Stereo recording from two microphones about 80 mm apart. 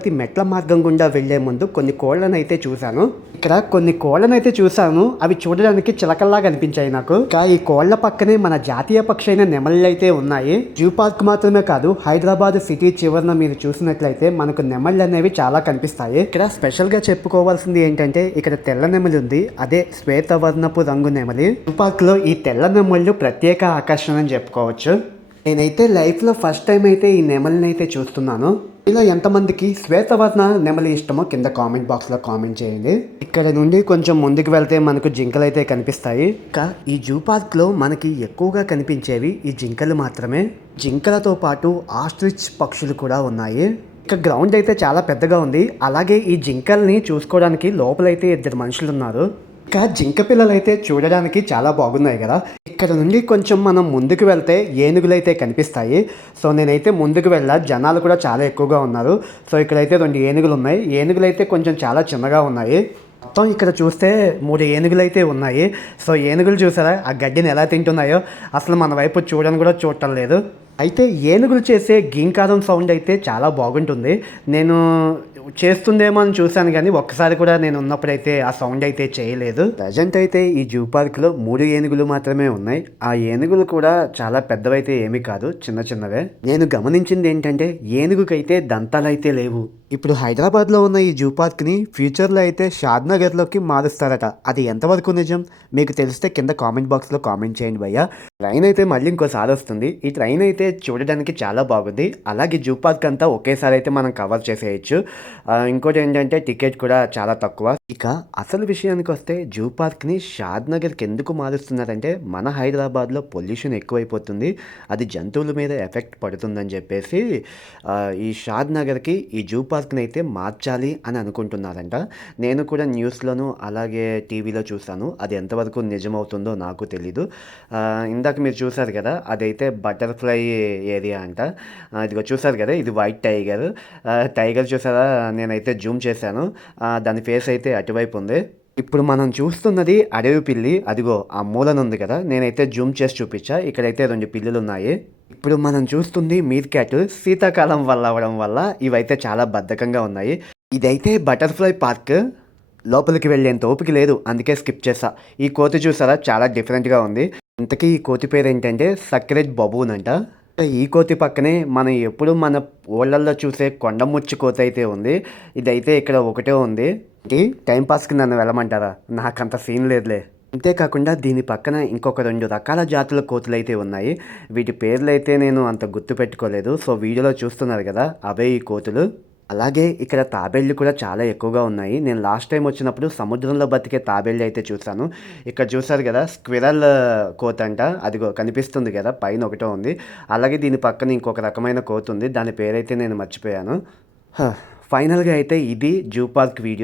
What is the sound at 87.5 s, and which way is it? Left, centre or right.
Speech, left.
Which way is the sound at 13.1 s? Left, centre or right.
Left.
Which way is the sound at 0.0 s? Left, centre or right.
Left.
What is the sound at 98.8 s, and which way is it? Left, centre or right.
Speech, left.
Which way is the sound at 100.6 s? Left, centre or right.
Centre.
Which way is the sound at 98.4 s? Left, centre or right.
Left.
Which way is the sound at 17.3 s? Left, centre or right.
Left.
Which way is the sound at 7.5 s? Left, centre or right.
Left.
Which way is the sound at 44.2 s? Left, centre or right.
Left.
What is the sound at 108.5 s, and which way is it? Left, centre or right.
Speech, left.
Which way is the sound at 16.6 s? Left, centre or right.
Left.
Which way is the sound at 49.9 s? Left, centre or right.
Left.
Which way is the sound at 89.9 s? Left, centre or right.
Left.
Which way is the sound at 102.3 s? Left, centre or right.
Left.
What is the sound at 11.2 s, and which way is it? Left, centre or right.
Speech, left.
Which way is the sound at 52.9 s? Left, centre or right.
Left.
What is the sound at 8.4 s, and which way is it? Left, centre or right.
Speech, left.